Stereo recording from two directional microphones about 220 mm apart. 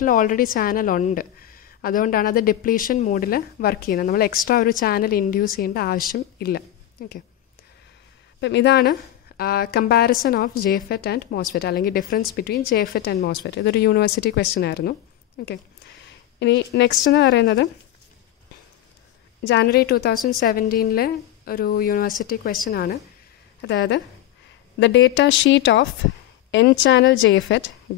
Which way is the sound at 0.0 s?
35° left (ahead or behind).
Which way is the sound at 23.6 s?
55° left (ahead or behind).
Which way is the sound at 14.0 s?
50° left (ahead or behind).